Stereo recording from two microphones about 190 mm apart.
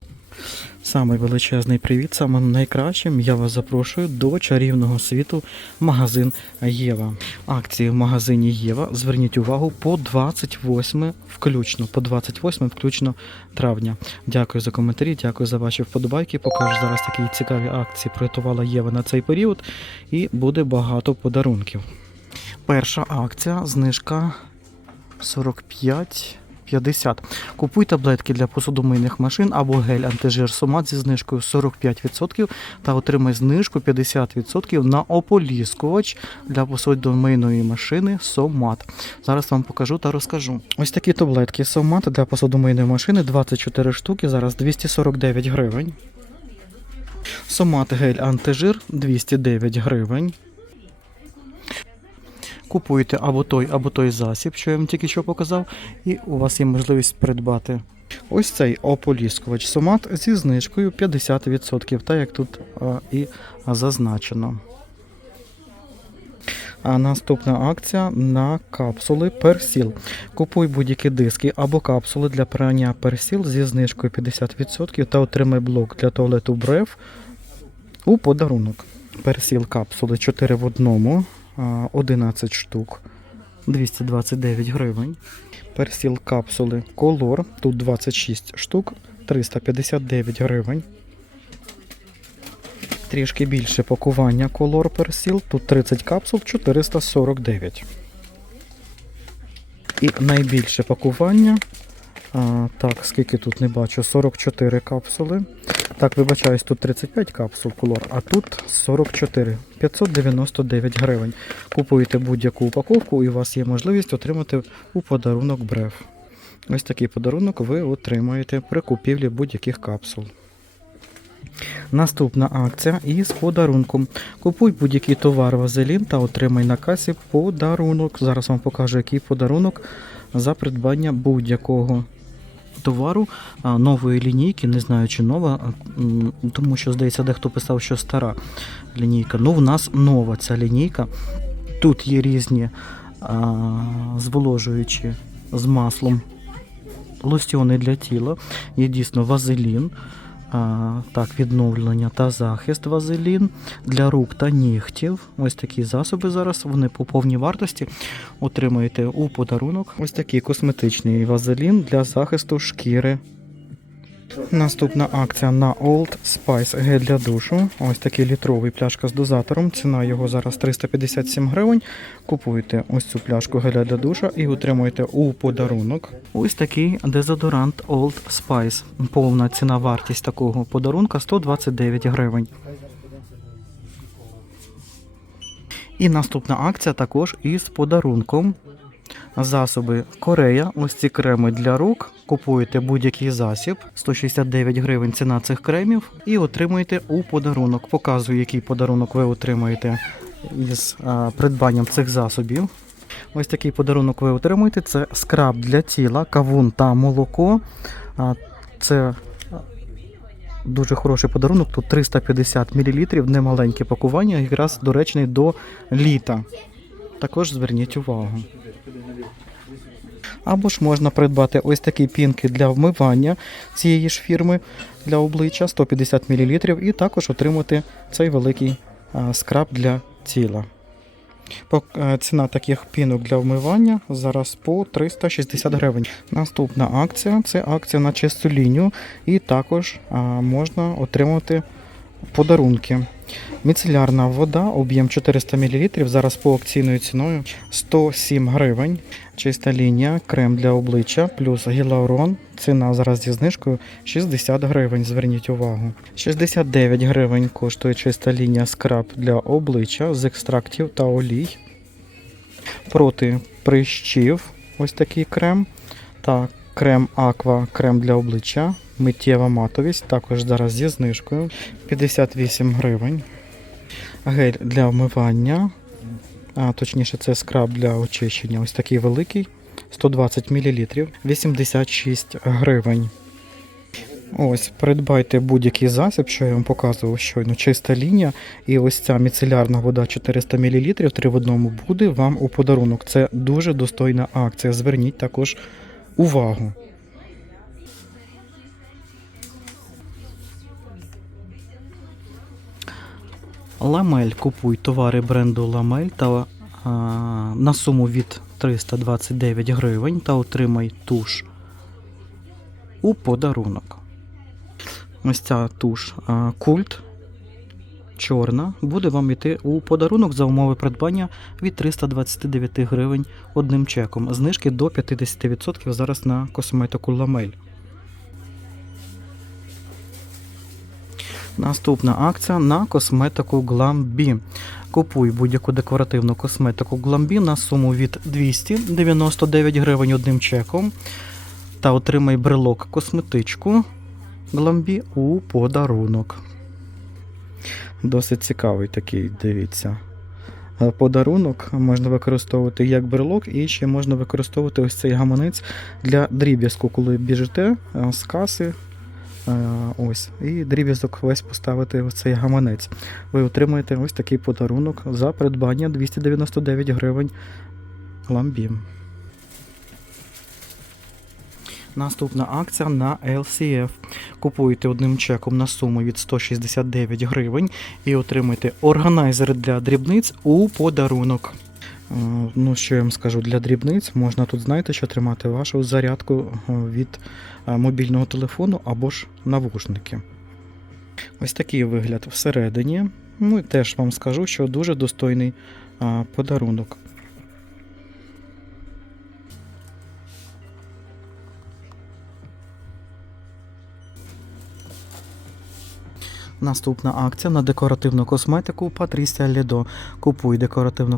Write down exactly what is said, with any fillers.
Самий величезний привіт, самим найкращим я вас запрошую до чарівного світу магазин Єва. Акції в магазині Єва, зверніть увагу, по двадцять восьме включно, по двадцять восьме включно травня. Дякую за коментарі, дякую за ваші вподобайки. Покажу зараз такі цікаві акції, приготувала Єва на цей період, і буде багато подарунків. Перша акція, знижка сорок п'ять п'ятдесят. Купуй таблетки для посудомийних машин або гель антижир Сомат зі знижкою сорок п'ять відсотків та отримай знижку п'ятдесят відсотків на ополіскувач для посудомийної машини Сомат. Зараз вам покажу та розкажу. Ось такі таблетки Сомат для посудомийної машини, двадцять чотири штуки, зараз двісті сорок дев'ять гривень. Сомат гель антижир двісті дев'ять гривень. Купуєте або той, або той засіб, що я вам тільки що показав, і у вас є можливість придбати ось цей ополіскувач Сомат зі знижкою п'ятдесят відсотків, так як тут а, і зазначено. А наступна акція на капсули Персіл. Купуй будь-які диски або капсули для прання Персіл зі знижкою п'ятдесят відсотків та отримай блок для туалету Бреф у подарунок. Персіл капсули чотири в одному. одинадцять штук, двісті двадцять дев'ять гривень. Персіл капсули Колор, тут двадцять шість штук, триста п'ятдесят дев'ять гривень. Трішки більше пакування Колор Персіл, тут тридцять капсул, чотириста сорок дев'ять. І найбільше пакування, а, так, скільки тут не бачу, сорок чотири капсули. Так, вибачаюсь, тут тридцять п'ять капсул Колор, а тут сорок чотири, п'ятсот дев'яносто дев'ять гривень. Купуєте будь-яку упаковку і у вас є можливість отримати у подарунок Бреф. Ось такий подарунок ви отримаєте при купівлі будь-яких капсул. Наступна акція із подарунком. Купуй будь-який товар Вазелін та отримай на касі подарунок. Зараз вам покажу, який подарунок за придбання будь-якого товару, нової лінійки, не знаю чи нова, тому що, здається, дехто писав, що стара лінійка. Ну, в нас нова ця лінійка. Тут є різні а, зволожуючі з маслом лосьйони для тіла. Є дійсно Вазелін, а, так, відновлення та захист Вазелін для рук та нігтів. Ось такі засоби зараз, вони по повній вартості отримаєте у подарунок. Ось такий косметичний Вазелін для захисту шкіри. Наступна акція на Old Spice гель для душу. Ось такий літровий пляшка з дозатором. Ціна його зараз триста п'ятдесят сім гривень. Купуєте ось цю пляшку геля для душа і отримуєте у подарунок ось такий дезодорант Old Spice. Повна ціна вартість такого подарунка сто двадцять дев'ять гривень. І наступна акція також із подарунком. Засоби Корея, ось ці креми для рук. Купуєте будь-який засіб, сто шістдесят дев'ять гривень ціна цих кремів, і отримуєте у подарунок. Показую, який подарунок ви отримаєте із а, придбанням цих засобів. Ось такий подарунок ви отримуєте. Це скраб для тіла, кавун та молоко. А, це дуже хороший подарунок, тут триста п'ятдесят мілілітрів, немаленьке пакування, якраз доречний до літа. Також зверніть увагу. Або ж можна придбати ось такі пінки для вмивання цієї ж фірми для обличчя, сто п'ятдесят мілілітрів, і також отримати цей великий скраб для тіла. Ціна таких пінок для вмивання зараз по триста шістдесят гривень. Наступна акція – це акція на чисту лінію, і також можна отримати подарунки. Міцелярна вода, об'єм чотириста мілілітрів, зараз по акційною ціною сто сім гривень. Чиста лінія, крем для обличчя, плюс гіалурон, ціна зараз зі знижкою шістдесят гривень, зверніть увагу. шістдесят дев'ять гривень коштує чиста лінія скраб для обличчя з екстрактів та олій. Проти прищів ось такий крем та крем Аква, крем для обличчя. Миттєва матовість, також зараз зі знижкою, п'ятдесят вісім гривень. Гель для вмивання, а точніше це скраб для очищення, ось такий великий, сто двадцять мілілітрів, вісімдесят шість гривень. Ось, придбайте будь-який засіб, що я вам показував щойно, чиста лінія, і ось ця міцелярна вода чотириста мілілітрів, три в одному буде вам у подарунок. Це дуже достойна акція, зверніть також увагу. Ламель. Купуй товари бренду Ламель та а, на суму від триста двадцять дев'ять гривень та отримай туш у подарунок. Ось ця туш а, Культ чорна буде вам йти у подарунок за умови придбання від триста двадцять дев'ять гривень одним чеком. Знижки до п'ятдесят відсотків зараз на косметику Ламель. Наступна акція на косметику Glam-B. Купуй будь-яку декоративну косметику Glam-B на суму від двісті дев'яносто дев'ять гривень одним чеком та отримай брелок косметичку Glam-B у подарунок. Досить цікавий такий, дивіться. Подарунок можна використовувати як брелок, і ще можна використовувати ось цей гаманець для дріб'язку, коли біжите з каси. Ось, і дріб'язок весь поставити ось цей гаманець. Ви отримаєте ось такий подарунок за придбання двісті дев'яносто дев'ять гривень Glam-B. Наступна акція на ел сі еф. Купуєте одним чеком на суму від сто шістдесят дев'ять гривень і отримаєте органайзер для дрібниць у подарунок. Ну, що я вам скажу, для дрібниць можна тут, знаєте, що тримати вашу зарядку від мобільного телефону або ж навушники. Ось такий вигляд всередині. Ну і теж вам скажу, що дуже достойний а, подарунок. Наступна акція на декоративну косметику Patricia Lido. Купуй декоративну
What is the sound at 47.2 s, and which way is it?
Speech, centre (ahead or behind).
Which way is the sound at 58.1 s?
Centre (ahead or behind).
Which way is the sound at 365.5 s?
5° left (ahead or behind).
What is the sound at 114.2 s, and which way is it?
Speech, centre (ahead or behind).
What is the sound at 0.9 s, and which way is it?
Speech, 15° right (ahead or behind).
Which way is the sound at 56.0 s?
25° right (ahead or behind).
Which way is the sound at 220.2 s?
Centre (ahead or behind).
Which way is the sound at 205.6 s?
10° left (ahead or behind).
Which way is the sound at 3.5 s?
Centre (ahead or behind).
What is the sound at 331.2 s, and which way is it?
Speech, centre (ahead or behind).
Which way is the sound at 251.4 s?
Centre (ahead or behind).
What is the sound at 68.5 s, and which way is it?
Speech, 5° left (ahead or behind).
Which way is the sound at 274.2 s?
Centre (ahead or behind).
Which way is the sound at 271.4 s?
5° left (ahead or behind).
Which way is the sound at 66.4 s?
5° left (ahead or behind).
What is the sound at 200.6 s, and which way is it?
Speech, 15° left (ahead or behind).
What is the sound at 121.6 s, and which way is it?
Speech, 10° left (ahead or behind).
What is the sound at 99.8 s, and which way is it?
Speech, 10° left (ahead or behind).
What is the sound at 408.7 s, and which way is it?
Speech, 5° left (ahead or behind).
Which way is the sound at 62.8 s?
10° right (ahead or behind).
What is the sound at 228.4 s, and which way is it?
Speech, 5° left (ahead or behind).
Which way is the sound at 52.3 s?
Centre (ahead or behind).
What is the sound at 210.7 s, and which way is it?
Speech, 10° left (ahead or behind).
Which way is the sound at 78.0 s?
5° left (ahead or behind).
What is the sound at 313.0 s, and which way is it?
Speech, centre (ahead or behind).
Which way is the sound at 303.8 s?
Centre (ahead or behind).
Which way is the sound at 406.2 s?
20° left (ahead or behind).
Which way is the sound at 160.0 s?
5° left (ahead or behind).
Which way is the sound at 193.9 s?
10° left (ahead or behind).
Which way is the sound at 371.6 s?
5° right (ahead or behind).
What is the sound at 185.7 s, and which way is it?
Speech, 10° left (ahead or behind).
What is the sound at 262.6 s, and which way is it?
Speech, 5° left (ahead or behind).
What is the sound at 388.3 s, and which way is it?
Speech, centre (ahead or behind).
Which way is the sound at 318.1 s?
5° left (ahead or behind).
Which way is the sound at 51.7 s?
Centre (ahead or behind).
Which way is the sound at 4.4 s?
15° right (ahead or behind).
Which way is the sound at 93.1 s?
5° left (ahead or behind).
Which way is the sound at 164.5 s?
5° left (ahead or behind).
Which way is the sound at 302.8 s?
Centre (ahead or behind).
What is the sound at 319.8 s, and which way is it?
Speech, centre (ahead or behind).